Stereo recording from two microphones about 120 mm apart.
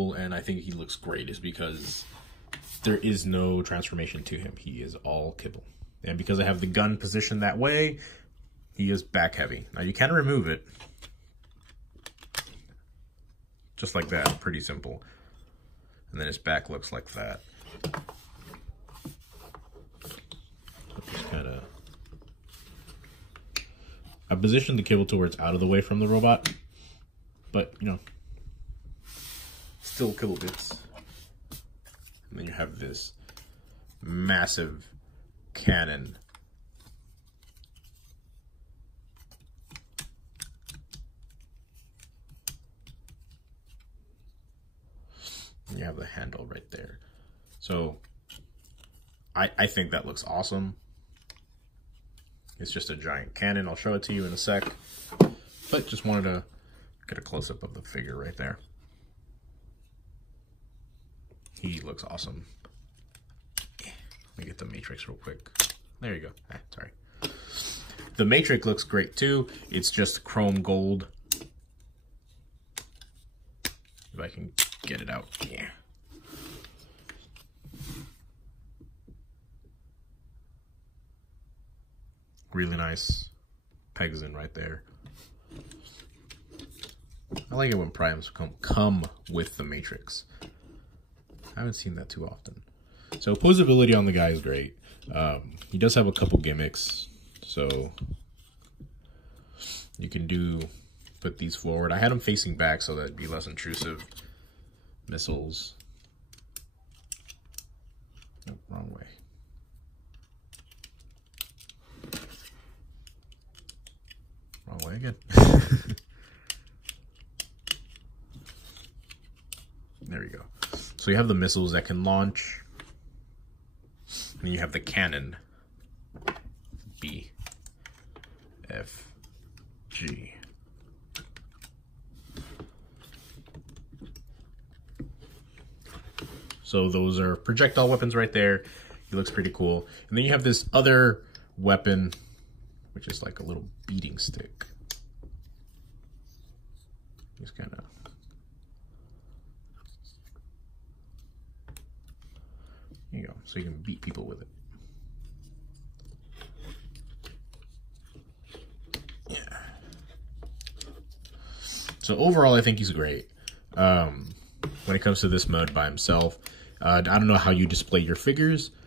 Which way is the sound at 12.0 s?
10° right (ahead or behind).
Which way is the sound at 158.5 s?
Centre (ahead or behind).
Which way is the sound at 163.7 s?
40° right (ahead or behind).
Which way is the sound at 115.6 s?
30° right (ahead or behind).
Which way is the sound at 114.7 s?
25° right (ahead or behind).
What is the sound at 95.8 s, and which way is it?
Speech, 65° right (ahead or behind).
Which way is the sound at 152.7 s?
25° right (ahead or behind).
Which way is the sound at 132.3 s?
5° right (ahead or behind).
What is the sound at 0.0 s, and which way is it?
Speech, 45° right (ahead or behind).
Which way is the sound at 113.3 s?
20° right (ahead or behind).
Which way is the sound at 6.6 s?
30° right (ahead or behind).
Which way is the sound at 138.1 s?
15° right (ahead or behind).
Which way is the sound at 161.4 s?
35° right (ahead or behind).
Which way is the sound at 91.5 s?
40° right (ahead or behind).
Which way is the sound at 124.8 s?
5° right (ahead or behind).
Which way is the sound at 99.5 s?
50° right (ahead or behind).